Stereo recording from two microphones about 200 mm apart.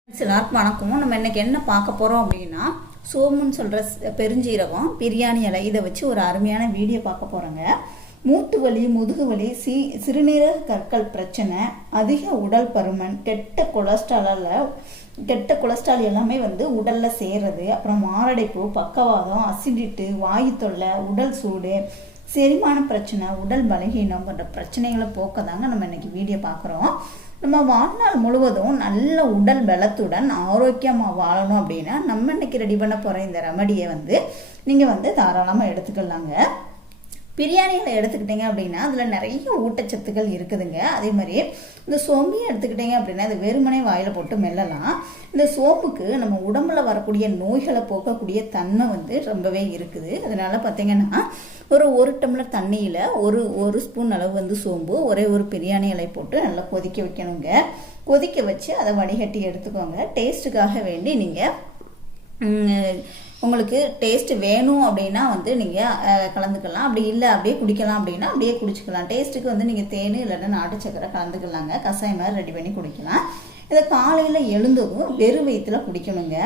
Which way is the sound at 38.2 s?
50° right (ahead or behind).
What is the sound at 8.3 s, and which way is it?
A woman's voice, 50° right (ahead or behind).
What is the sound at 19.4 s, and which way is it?
A woman's voice, 55° right (ahead or behind).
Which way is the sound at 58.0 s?
50° right (ahead or behind).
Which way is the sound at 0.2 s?
45° right (ahead or behind).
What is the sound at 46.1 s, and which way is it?
A woman's voice, 50° right (ahead or behind).